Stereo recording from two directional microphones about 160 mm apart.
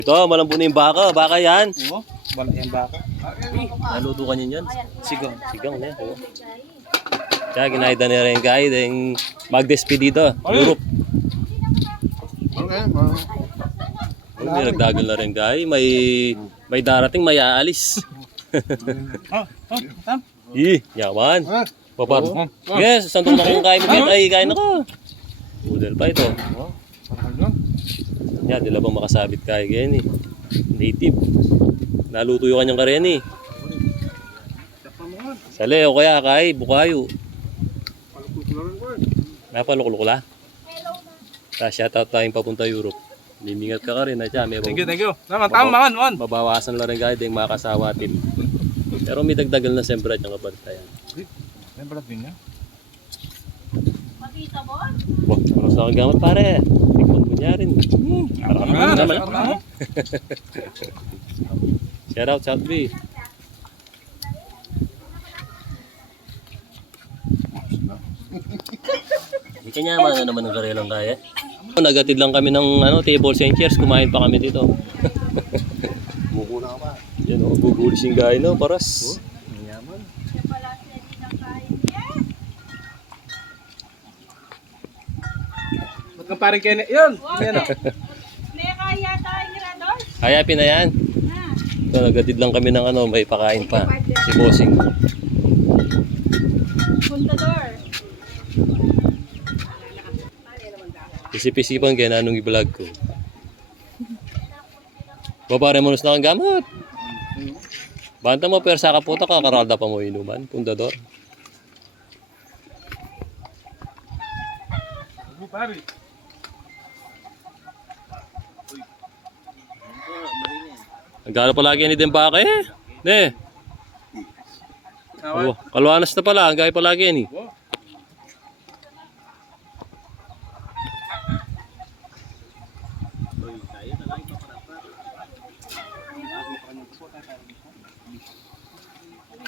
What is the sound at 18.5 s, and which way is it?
Speech, 40° right (ahead or behind).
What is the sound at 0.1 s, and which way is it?
Speech, 45° right (ahead or behind).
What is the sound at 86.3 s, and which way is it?
Speech, 15° right (ahead or behind).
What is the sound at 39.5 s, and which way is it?
A man's voice, 90° right.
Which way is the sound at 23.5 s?
45° right (ahead or behind).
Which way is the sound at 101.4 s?
65° right (ahead or behind).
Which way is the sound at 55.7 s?
50° right (ahead or behind).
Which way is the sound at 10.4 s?
35° right (ahead or behind).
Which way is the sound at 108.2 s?
60° right (ahead or behind).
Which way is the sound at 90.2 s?
55° right (ahead or behind).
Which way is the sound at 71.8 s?
55° right (ahead or behind).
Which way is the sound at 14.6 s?
50° right (ahead or behind).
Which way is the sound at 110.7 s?
70° right (ahead or behind).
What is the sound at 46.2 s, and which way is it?
Speech, 20° right (ahead or behind).